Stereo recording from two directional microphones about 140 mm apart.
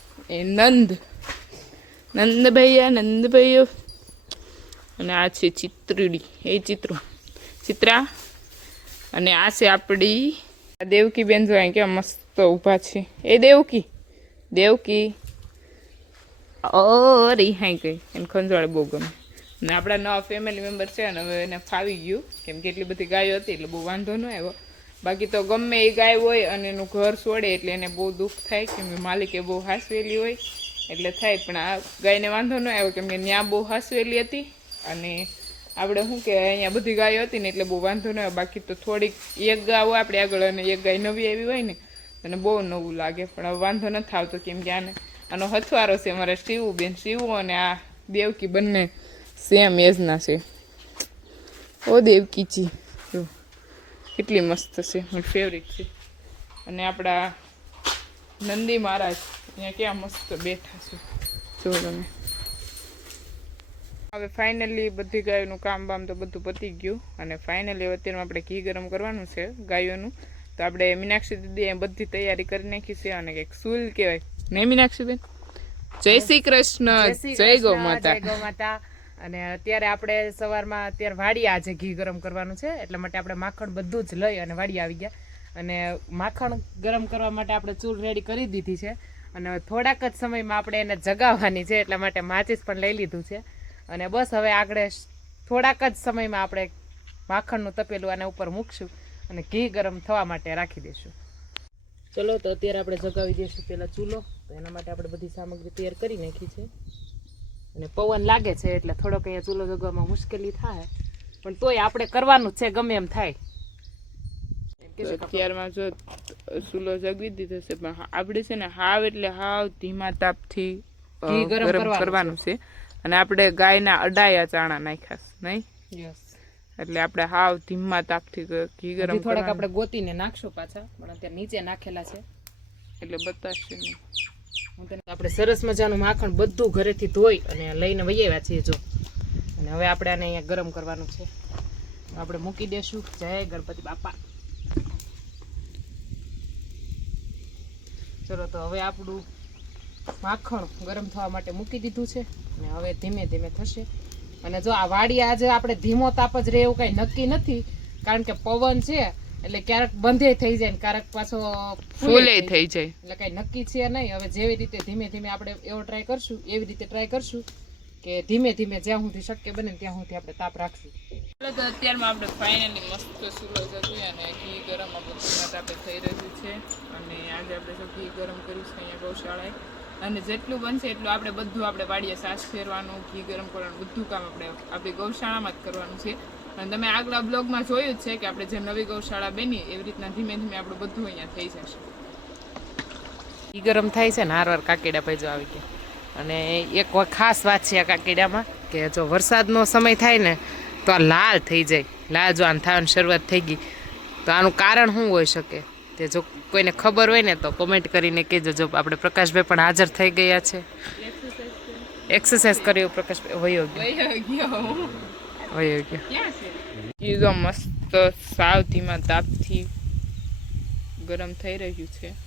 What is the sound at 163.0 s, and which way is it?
Speech, 30° right (ahead or behind).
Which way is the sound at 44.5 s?
10° left (ahead or behind).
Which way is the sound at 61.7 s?
15° right (ahead or behind).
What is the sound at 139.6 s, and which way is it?
Speech, 20° right (ahead or behind).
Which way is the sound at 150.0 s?
15° right (ahead or behind).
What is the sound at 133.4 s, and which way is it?
Speech, centre (ahead or behind).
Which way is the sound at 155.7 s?
25° right (ahead or behind).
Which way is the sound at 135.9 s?
45° right (ahead or behind).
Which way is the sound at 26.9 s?
5° left (ahead or behind).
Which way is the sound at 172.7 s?
40° right (ahead or behind).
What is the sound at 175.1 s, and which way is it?
Speech, 20° right (ahead or behind).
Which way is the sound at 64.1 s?
Centre (ahead or behind).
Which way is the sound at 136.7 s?
60° right (ahead or behind).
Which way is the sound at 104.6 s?
15° right (ahead or behind).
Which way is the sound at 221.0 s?
10° left (ahead or behind).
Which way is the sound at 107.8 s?
35° right (ahead or behind).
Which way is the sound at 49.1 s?
30° right (ahead or behind).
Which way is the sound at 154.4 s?
15° right (ahead or behind).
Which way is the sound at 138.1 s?
45° right (ahead or behind).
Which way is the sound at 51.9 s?
25° right (ahead or behind).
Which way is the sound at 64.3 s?
15° left (ahead or behind).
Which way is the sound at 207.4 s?
35° right (ahead or behind).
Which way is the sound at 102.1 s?
55° right (ahead or behind).